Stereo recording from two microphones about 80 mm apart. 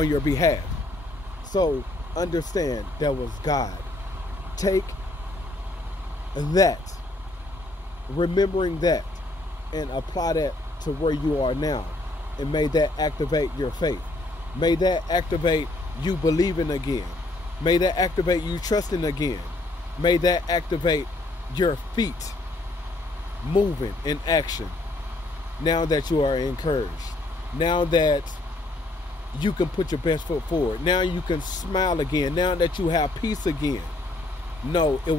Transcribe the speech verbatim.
on your behalf. So understand that was God. Take that, remembering that, and apply that to where you are now. And may that activate your faith. May that activate you believing again. May that activate you trusting again. May that activate your feet moving in action. Now that you are encouraged. Now that you can put your best foot forward. Now you can smile again. Now that you have peace again. No, it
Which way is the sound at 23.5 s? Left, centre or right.
Left.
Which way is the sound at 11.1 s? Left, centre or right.
Left.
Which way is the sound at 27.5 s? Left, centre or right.
Left.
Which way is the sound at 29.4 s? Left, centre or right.
Left.